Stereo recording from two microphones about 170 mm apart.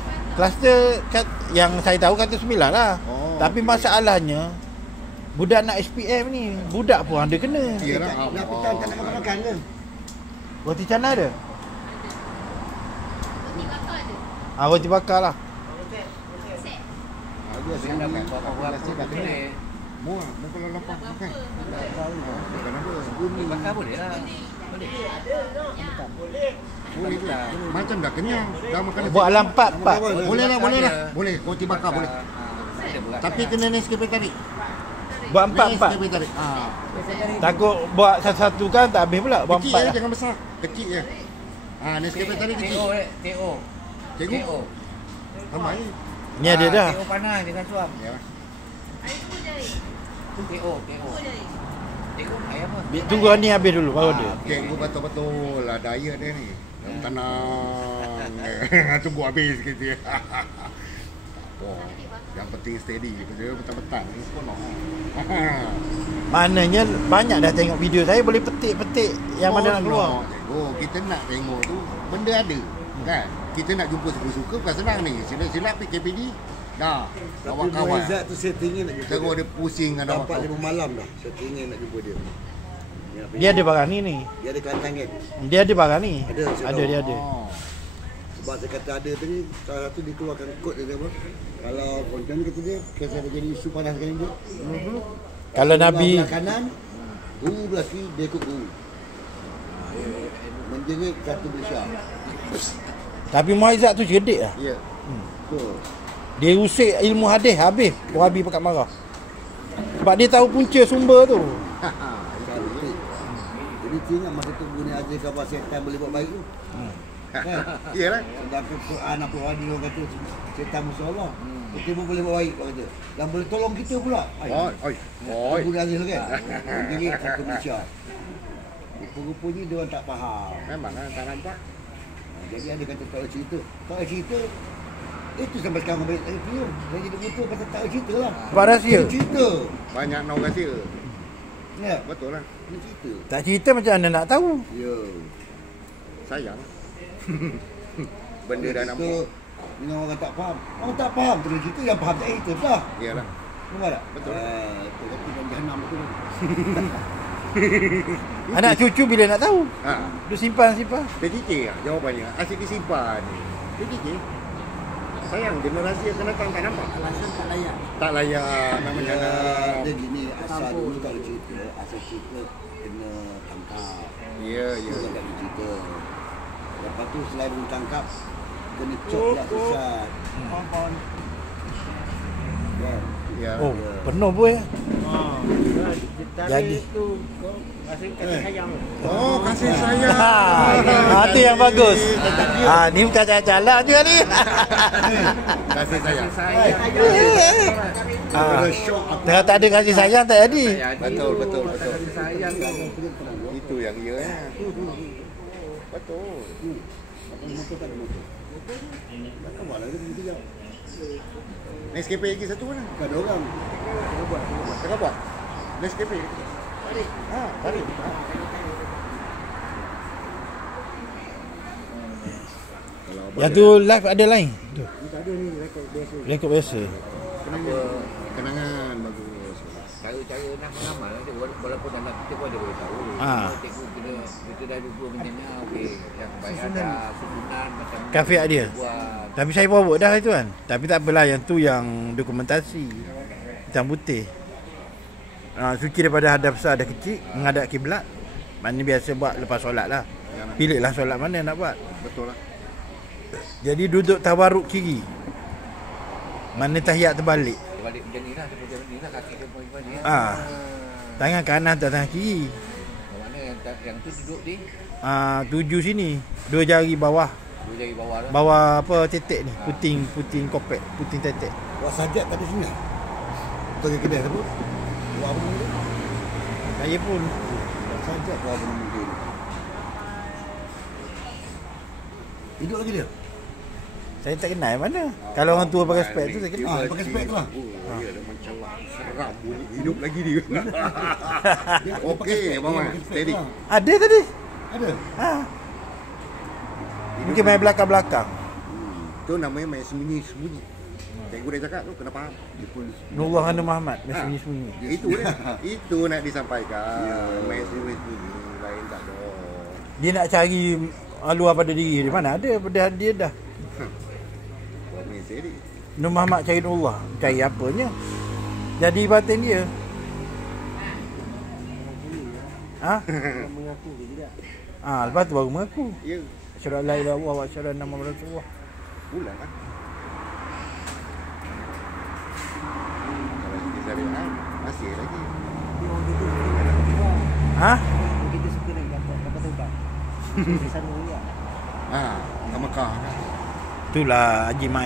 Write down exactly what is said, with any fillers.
Kluster yang saya tahu kata sembilan lah. Oh, tapi okay. Masalahnya budak nak S P M ni, budak pun ada kena. Yalah. Nak petang tak nak makan-makan ke? Roti canai ada? Roti bakar ada? Ah, roti bakar lah. Roti. Roti. Ada saya nak makan buat nasi kat kena. Mu ah, mu kalau lapar makan. Kenapa? Roti bakar boleh lah. Boleh. Ada no. Boleh. Boleh tak? Macam dah kenyang. Dah makan. Buat alam empat, empat. Boleh lah, boleh lah. Boleh, roti bakar boleh. Tapi kena Nescafe tarik. Buat empat, empat. Ha. Takut buat satu-satu kan tak habis pula. Buat kecil empat je, lah. Jangan besar. Kecil je. Ha, Nescafe tarik kecil. T O eh, T O. T O. Ramai. Ni ada dah. T O panas dengan suam. Ya. Air tu jari. T O, T O. T O air apa? Tunggu ni habis dulu baru dia. Cikgu betul-betul lah diet dia ni. Tenang. Tunggu habis sikit. Oh, yang penting steady. Kerja petang-petang ni seronok. Maknanya banyak dah tengok video saya, boleh petik-petik yang oh, mana nak keluar. Oh, kita nak tengok tu benda ada. Kan? Kita nak jumpa suka-suka bukan senang ni. Silap-silap P K P D dah. Kawan-kawan. Tapi tu saya tingin nak jumpa. Terus dia pusing dengan nampak lima malam dah. Saya tingin nak jumpa dia. Dia ada barang ni ni. Dia ada Kelantan kan? Dia ada barang ni. Ada, ada dia ada. Oh. Sebab saya kata ada tadi, salah satu dia keluarkan kod dia apa. Kalau konten kata dia, kes ada jadi isu panas kali dia. Mm-hmm. Kalau Nabi kanan, guru belah kiri, dia ikut guru. Menjerit satu Malaysia. Tapi Muazzaz tu cerdik lah. Ya. Hmm. Betul. Dia usik ilmu hadis habis, Wahabi pekat marah. Sebab dia tahu punca sumber tu. Jadi ingat masa tu guna ajar khabar syaitan boleh buat baik tu. Hmm. Kan? Iyalah. Sedangkan Quran apa hadis orang kata syaitan musuh Allah. Hmm. Kita pun boleh buat baik kata. Dan boleh tolong kita pula. Oi, oi. Oi. Guna ajar kan. Jadi satu Malaysia. Rupa-rupanya dia orang tak faham. Memanglah tak nampak. Jadi ada kata tak ada cerita. Tak ada cerita. Itu sampai sekarang balik lagi tu. Saya jadi betul pasal tak ada cerita lah. Sebab rahsia. Cerita. Banyak nak rahsia. Ya, betul lah. Ini cerita. Tak cerita macam mana nak tahu? Ya. Sayang. Benda dah nampak. Ini orang tak faham. Orang tak faham terus cerita, yang faham tak cerita dah. Iyalah. Nampak tak? Betul. Eh, itu tapi dalam jahanam betul. Anak cucu bila nak tahu? Ha. Dia simpan-simpan. Dia fikir lah jawapannya. Asyik disimpan. Dia fikir. Sayang, dia rahsia kena datang tak nampak. Alasan tak layak. Tak layak namanya. Dia gini, asal dulu kalau cerita, asal cerita kena tangkap. Ya, ya. Dia tak cerita. Lepas tu selain tangkap, kena cop lah sesat. Hmm. Yeah. Ya. Oh, ya. Penuh pun ya. Oh, jadi itu kasih kasih sayang. Oh, kasih sayang. Ha, itu yang bagus. Ha, ni bukan jalan-jalan juga ni. Kasih sayang. Ha. Kalau tak ada kasih sayang tak jadi. Betul, betul, betul. Kasih sayang itu yang dia ya. Betul. Motor tak ada motor. Tak malah dia mesti jauh. Nescafe lagi satu mana? Tak ada orang. Tengah buat. Tengah buat? Nescafe? Tarik. Haa, tarik. Yang tu live ada lain? Tak ada ni, rekod biasa. Rekod biasa? Kenangan. Kenangan bagus. Cara-cara nak mengamal, walaupun dalam kita pun ada boleh tahu. Haa. Kita, kita dah lupa benda-benda, okey. Yang baik ada, susunan macam kafiat dia. Tapi saya bawa dah itu kan. Tapi tak apalah, yang tu yang dokumentasi hitam putih. Uh, suci daripada hadap besar dan kecil, menghadap kiblat. Mana biasa buat lepas solat lah. Pilihlah solat mana nak buat. Betul lah. Jadi duduk tawarruk kiri. Mana tahiyat terbalik. Terbalik macam ni lah, macam ni lah kaki dia pun macam ni. Ah. Tangan kanan atau tangan kiri. Mana yang, yang tu duduk di? Ah, tujuh sini. Dua jari bawah. Dua jari bawah lah. Bawah apa tetek ni? Puting, puting kopek, puting tetek. Buat sajak kat sini. Pergi kedai tu. Buat apa ni? Saya pun buat sajak buat apa ni. Hidup lagi dia? Saya tak kenal mana. Ah, kalau orang tua pakai spek tu saya kenal. Ah, pakai spek tu lah. Oh, ya dia macam seram bunyi hidup lagi dia. Okey, abang. Steady. Ada tadi? Ada. Ha. Mungkin main belakang-belakang. Hmm. Tu namanya main sembunyi-sembunyi. Cikgu dah cakap tu kena faham. Nurul Hana Muhammad main sembunyi-sembunyi. Ha. Itu dia. Itu nak disampaikan. Ya. Main sembunyi-sembunyi lain tak ada. Dia nak cari luar pada diri dia. Mana ada pada dia dah. Nur Muhammad cari Nurullah. Cari apanya? Jadi batin dia. Ha? Mengaku dia tidak. Ah, lepas tu baru mengaku. Ya. Asyhadu alla ilaha illallah wa asyhadu anna muhammadar rasulullah. Bulan kan? Kalau kita syariat masih lagi. Ha? Kita suka lagi apa apa tahu tak? Di sana ya. Ah, ke Mekah. Itulah Haji Mai.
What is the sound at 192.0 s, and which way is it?
Speech, 5° left (ahead or behind).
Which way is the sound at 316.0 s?
15° left (ahead or behind).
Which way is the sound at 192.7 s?
20° left (ahead or behind).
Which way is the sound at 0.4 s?
20° left (ahead or behind).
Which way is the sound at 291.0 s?
15° left (ahead or behind).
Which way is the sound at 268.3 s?
20° left (ahead or behind).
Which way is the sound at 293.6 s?
15° left (ahead or behind).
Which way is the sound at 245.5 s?
20° left (ahead or behind).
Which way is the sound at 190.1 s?
30° left (ahead or behind).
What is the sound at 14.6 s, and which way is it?
A man's voice, 15° left (ahead or behind).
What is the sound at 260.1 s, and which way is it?
Speech, 20° left (ahead or behind).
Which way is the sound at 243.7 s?
25° left (ahead or behind).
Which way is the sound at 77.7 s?
20° left (ahead or behind).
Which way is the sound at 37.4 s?
15° left (ahead or behind).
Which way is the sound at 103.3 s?
35° left (ahead or behind).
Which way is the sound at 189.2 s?
15° left (ahead or behind).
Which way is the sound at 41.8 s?
25° left (ahead or behind).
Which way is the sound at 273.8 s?
20° left (ahead or behind).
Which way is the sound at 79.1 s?
20° left (ahead or behind).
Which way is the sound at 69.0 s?
15° left (ahead or behind).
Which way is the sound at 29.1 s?
10° left (ahead or behind).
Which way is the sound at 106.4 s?
35° left (ahead or behind).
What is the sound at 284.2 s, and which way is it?
A man's voice, 20° left (ahead or behind).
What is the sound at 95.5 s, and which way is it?
Speech, 30° left (ahead or behind).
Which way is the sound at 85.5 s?
10° left (ahead or behind).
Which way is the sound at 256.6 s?
20° left (ahead or behind).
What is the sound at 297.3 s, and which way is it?
A man's voice, 20° left (ahead or behind).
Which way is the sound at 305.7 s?
10° left (ahead or behind).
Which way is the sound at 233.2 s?
30° left (ahead or behind).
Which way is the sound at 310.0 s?
15° left (ahead or behind).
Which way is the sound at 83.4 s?
15° left (ahead or behind).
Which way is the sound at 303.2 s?
15° left (ahead or behind).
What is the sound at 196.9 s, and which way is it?
Speech, 30° left (ahead or behind).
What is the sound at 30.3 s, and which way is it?
Speech, 25° left (ahead or behind).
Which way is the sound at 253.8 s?
20° left (ahead or behind).